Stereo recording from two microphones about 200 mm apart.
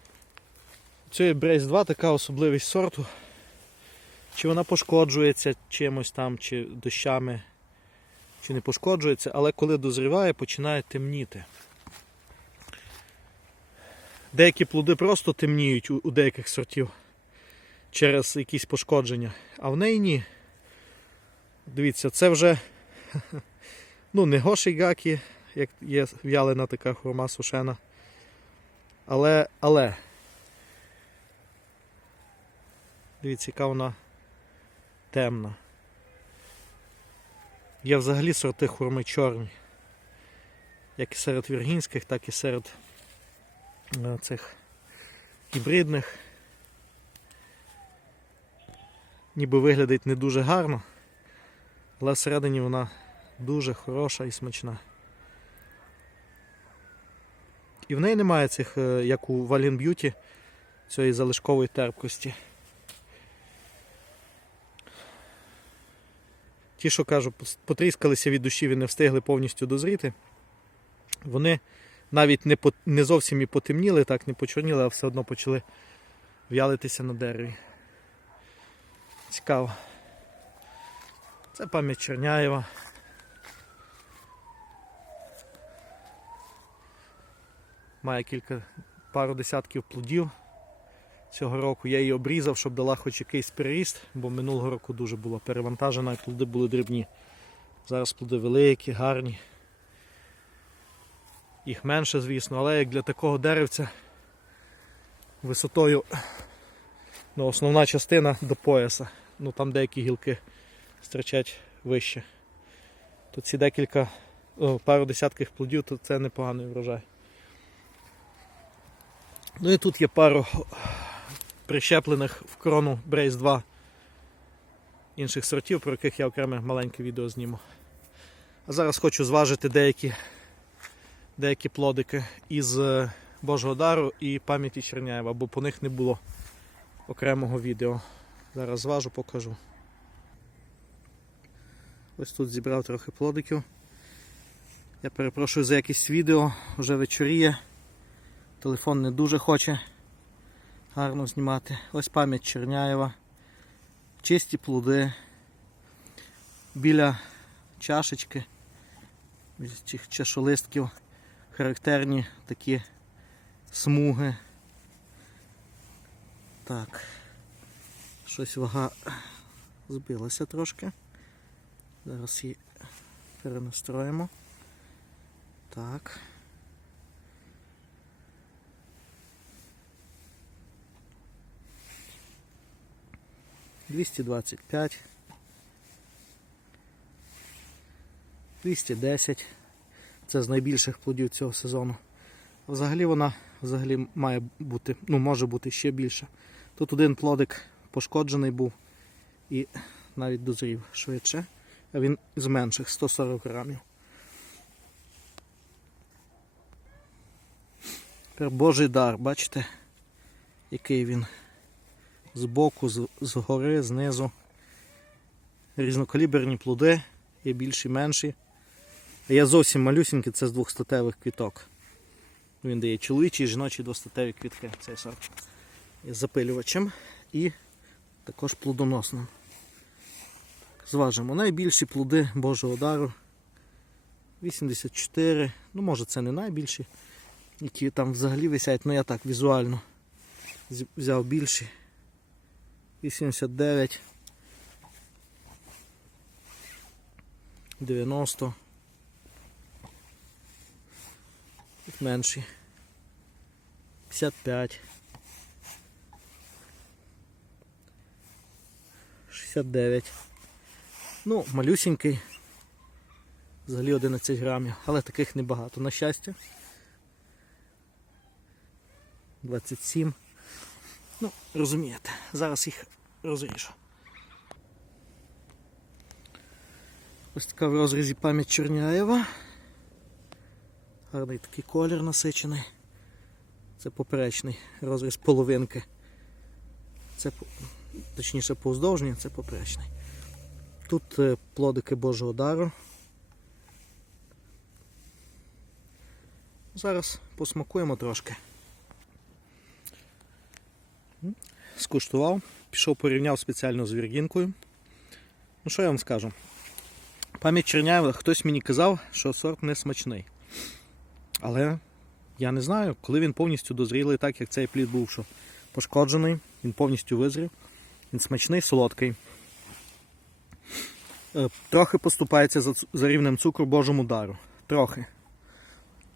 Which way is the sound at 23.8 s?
5° left (ahead or behind).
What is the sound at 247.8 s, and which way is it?
Speech, centre (ahead or behind).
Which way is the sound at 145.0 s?
5° left (ahead or behind).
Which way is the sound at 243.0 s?
Centre (ahead or behind).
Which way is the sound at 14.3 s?
10° left (ahead or behind).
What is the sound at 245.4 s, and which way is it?
Zipper, 35° left (ahead or behind).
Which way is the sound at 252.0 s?
Centre (ahead or behind).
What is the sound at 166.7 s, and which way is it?
Speech, 15° left (ahead or behind).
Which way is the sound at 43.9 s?
10° left (ahead or behind).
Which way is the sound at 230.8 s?
5° left (ahead or behind).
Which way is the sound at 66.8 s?
Centre (ahead or behind).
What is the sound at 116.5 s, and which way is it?
A man's voice, 5° right (ahead or behind).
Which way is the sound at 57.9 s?
5° left (ahead or behind).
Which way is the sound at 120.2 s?
Centre (ahead or behind).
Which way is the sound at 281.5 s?
20° left (ahead or behind).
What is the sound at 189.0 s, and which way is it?
Speech, 10° left (ahead or behind).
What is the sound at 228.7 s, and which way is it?
Speech, 10° left (ahead or behind).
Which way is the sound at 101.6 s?
5° left (ahead or behind).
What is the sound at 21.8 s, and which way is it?
Speech, centre (ahead or behind).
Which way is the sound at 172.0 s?
5° left (ahead or behind).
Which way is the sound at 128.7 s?
Centre (ahead or behind).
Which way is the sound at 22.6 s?
45° left (ahead or behind).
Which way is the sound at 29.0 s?
5° left (ahead or behind).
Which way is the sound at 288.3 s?
5° left (ahead or behind).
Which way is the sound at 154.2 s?
5° left (ahead or behind).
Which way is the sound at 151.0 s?
5° left (ahead or behind).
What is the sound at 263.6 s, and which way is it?
Speech, 5° left (ahead or behind).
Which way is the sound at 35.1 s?
5° left (ahead or behind).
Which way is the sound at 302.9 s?
Centre (ahead or behind).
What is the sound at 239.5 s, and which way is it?
Speech, 5° left (ahead or behind).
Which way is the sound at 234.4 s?
Centre (ahead or behind).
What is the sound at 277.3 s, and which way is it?
Speech, 5° left (ahead or behind).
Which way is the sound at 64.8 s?
5° left (ahead or behind).